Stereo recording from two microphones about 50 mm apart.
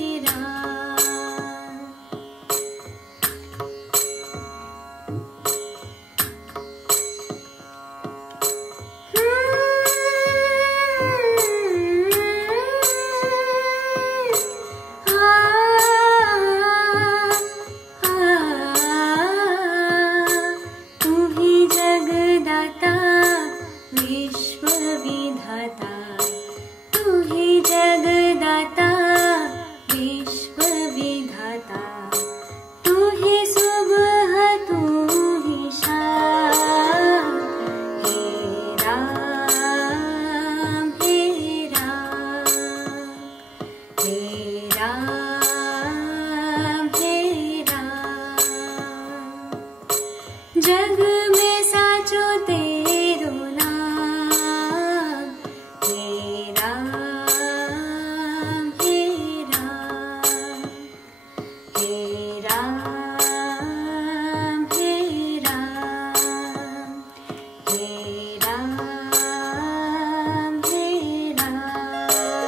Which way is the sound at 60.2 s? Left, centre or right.
Centre.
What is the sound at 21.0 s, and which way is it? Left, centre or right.
Music, centre.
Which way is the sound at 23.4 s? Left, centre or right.
Centre.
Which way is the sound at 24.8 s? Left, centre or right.
Centre.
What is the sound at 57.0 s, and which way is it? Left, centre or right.
Music, right.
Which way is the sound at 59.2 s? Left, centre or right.
Right.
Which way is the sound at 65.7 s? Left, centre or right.
Centre.